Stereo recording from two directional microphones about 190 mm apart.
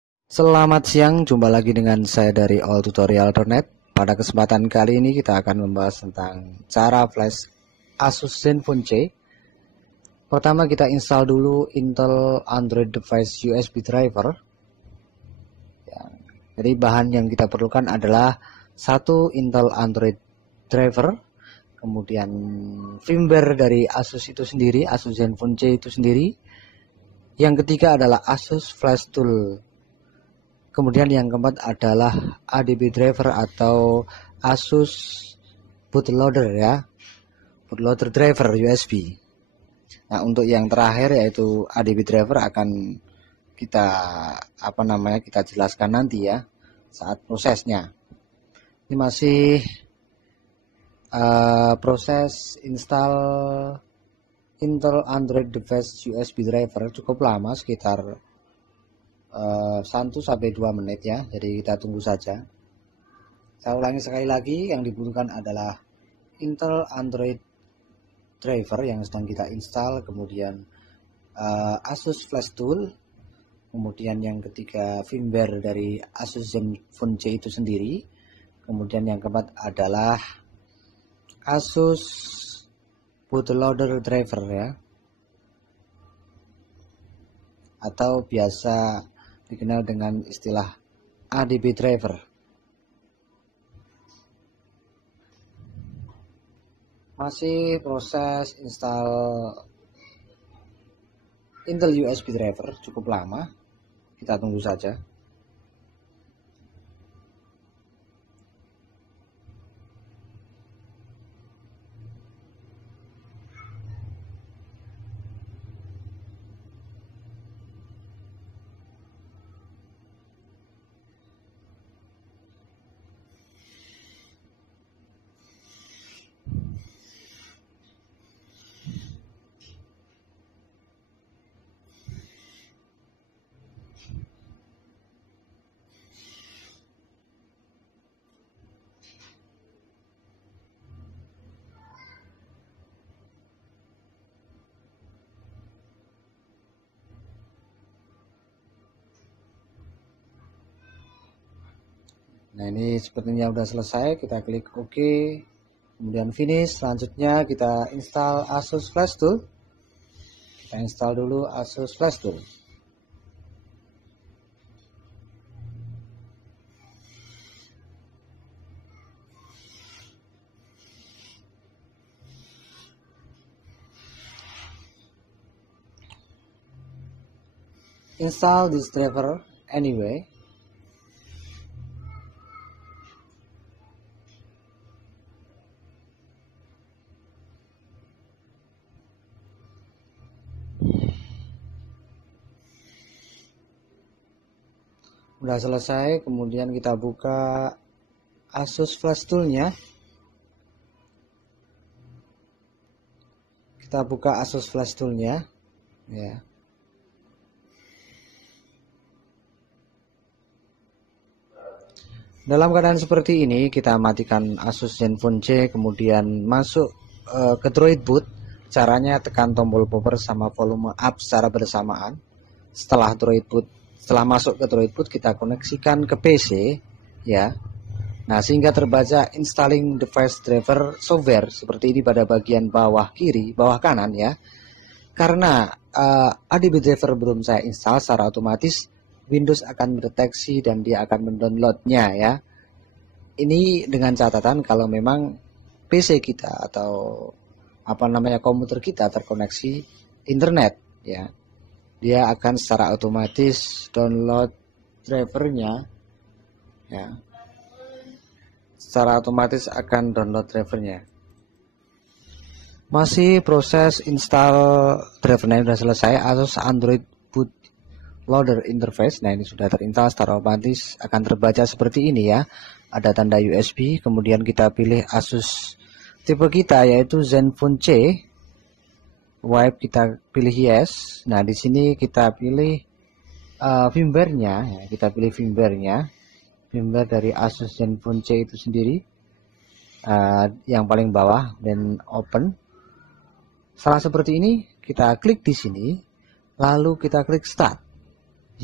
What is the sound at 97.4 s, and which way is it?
Speech, 40° right (ahead or behind).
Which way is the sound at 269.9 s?
55° right (ahead or behind).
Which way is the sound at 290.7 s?
55° right (ahead or behind).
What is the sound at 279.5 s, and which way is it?
Speech, 55° right (ahead or behind).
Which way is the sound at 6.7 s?
55° right (ahead or behind).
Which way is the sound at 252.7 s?
45° right (ahead or behind).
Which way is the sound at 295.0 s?
60° right (ahead or behind).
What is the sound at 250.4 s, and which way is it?
Speech, 45° right (ahead or behind).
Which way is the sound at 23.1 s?
55° right (ahead or behind).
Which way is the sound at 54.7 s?
35° right (ahead or behind).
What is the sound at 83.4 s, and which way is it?
Speech, 35° right (ahead or behind).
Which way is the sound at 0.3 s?
45° right (ahead or behind).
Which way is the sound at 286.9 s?
55° right (ahead or behind).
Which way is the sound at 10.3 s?
50° right (ahead or behind).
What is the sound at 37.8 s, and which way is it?
Speech, 60° right (ahead or behind).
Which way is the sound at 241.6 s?
50° right (ahead or behind).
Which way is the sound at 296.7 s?
45° right (ahead or behind).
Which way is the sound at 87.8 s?
35° right (ahead or behind).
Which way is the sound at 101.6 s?
25° right (ahead or behind).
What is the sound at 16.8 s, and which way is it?
Speech, 60° right (ahead or behind).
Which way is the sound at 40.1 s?
50° right (ahead or behind).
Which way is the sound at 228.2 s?
45° right (ahead or behind).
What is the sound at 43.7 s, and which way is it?
Speech, 55° right (ahead or behind).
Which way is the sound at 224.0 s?
45° right (ahead or behind).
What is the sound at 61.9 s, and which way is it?
Speech, 35° right (ahead or behind).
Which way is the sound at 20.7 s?
50° right (ahead or behind).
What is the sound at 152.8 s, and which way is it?
Speech, 35° right (ahead or behind).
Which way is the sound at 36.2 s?
50° right (ahead or behind).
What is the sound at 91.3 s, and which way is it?
Speech, 40° right (ahead or behind).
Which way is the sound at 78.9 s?
45° right (ahead or behind).